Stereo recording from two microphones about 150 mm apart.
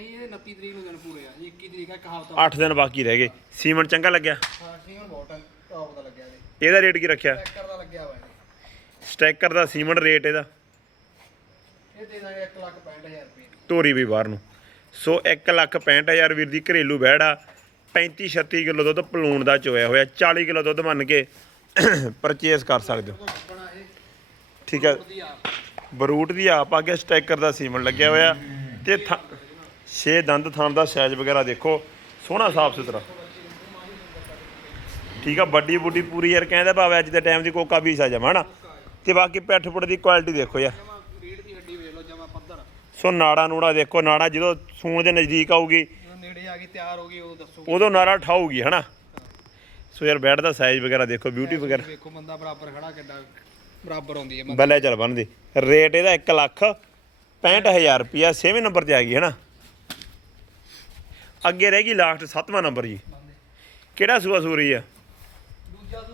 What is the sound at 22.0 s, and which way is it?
A man's voice, 20° left (ahead or behind).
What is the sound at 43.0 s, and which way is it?
A man's voice, 10° left (ahead or behind).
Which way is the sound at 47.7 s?
15° left (ahead or behind).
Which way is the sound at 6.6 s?
10° left (ahead or behind).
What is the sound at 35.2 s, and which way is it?
A man's voice, 5° left (ahead or behind).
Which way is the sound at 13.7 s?
Centre (ahead or behind).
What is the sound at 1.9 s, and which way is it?
A man's voice, 20° left (ahead or behind).